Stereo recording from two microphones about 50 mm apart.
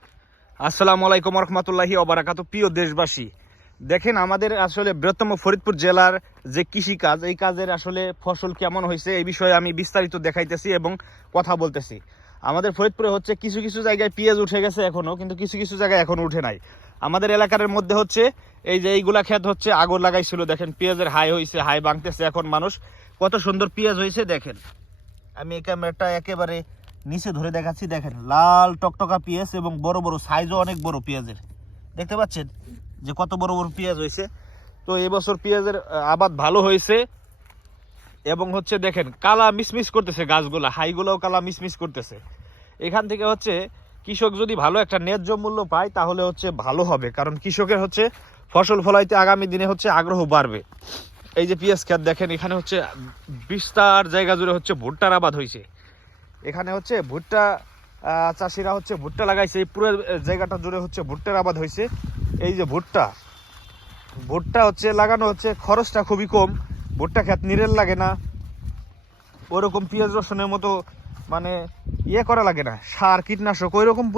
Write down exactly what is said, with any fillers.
আসসালামু আলাইকুম রহমতুল্লাহি ওয়া বারাকাতুহু। প্রিয় দেশবাসী, দেখেন আমাদের আসলে বৃহত্তম ফরিদপুর জেলার যে কৃষিকাজ, এই কাজের আসলে ফসল কেমন হয়েছে এই বিষয়ে আমি বিস্তারিত দেখাইতেছি এবং কথা বলতেছি। আমাদের ফরিদপুরে হচ্ছে কিছু কিছু জায়গায় পেঁয়াজ উঠে গেছে এখনও, কিন্তু কিছু কিছু জায়গায় এখনও উঠে নাই। আমাদের এলাকার মধ্যে হচ্ছে এই যে এইগুলা ক্ষেত হচ্ছে আগর লাগাইছিল, দেখেন পেঁয়াজের হাই হয়েছে, হাই ভাঙতেছে এখন মানুষ। কত সুন্দর পেঁয়াজ হয়েছে দেখেন, আমি এই ক্যামেরাটা একেবারে নিচে ধরে দেখাচ্ছি। দেখেন লাল টকটকা পেঁয়াজ এবং বড় বড় সাইজও অনেক বড় পেঁয়াজের, দেখতে পাচ্ছেন যে কত বড় বড় পেঁয়াজ হয়েছে। তো এবছর পেঁয়াজের আবাদ ভালো হয়েছে এবং হচ্ছে দেখেন কালা মিসমিস করতেছে গাছগুলা, হাইগুলোও কালা মিসমিস করতেছে। এখান থেকে হচ্ছে কৃষক যদি ভালো একটা ন্যায্য মূল্য পায় তাহলে হচ্ছে ভালো হবে, কারণ কৃষকের হচ্ছে ফসল ফলাইতে আগামী দিনে হচ্ছে আগ্রহ বাড়বে। এই যে পেঁয়াজ ক্ষেত দেখেন, এখানে হচ্ছে বিস্তার জায়গা জুড়ে হচ্ছে ভুট্টার আবাদ হয়েছে। এখানে হচ্ছে ভুট্টা চাষিরা হচ্ছে ভুট্টা লাগাইছে, এই পুরো জায়গাটা জুড়ে হচ্ছে ভুট্টার আবাদ হয়েছে। এই যে ভুট্টা ভুট্টা হচ্ছে লাগানো হচ্ছে, খরচটা খুবই কম, ভুট্টা ক্ষেত নিরেল লাগে না, ওরকম পেঁয়াজ রসুনের মতো মানে ইয়ে করা লাগে না, সার কীটনাশক ওই রকম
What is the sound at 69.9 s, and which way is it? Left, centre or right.
Speech, left.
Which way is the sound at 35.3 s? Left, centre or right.
Left.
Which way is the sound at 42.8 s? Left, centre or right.
Left.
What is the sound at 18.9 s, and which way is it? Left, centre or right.
Speech, centre.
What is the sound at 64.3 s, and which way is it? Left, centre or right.
Speech, left.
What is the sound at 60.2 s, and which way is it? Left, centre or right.
Speech, left.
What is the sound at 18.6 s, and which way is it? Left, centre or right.
Speech, left.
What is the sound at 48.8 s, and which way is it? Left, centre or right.
Speech, left.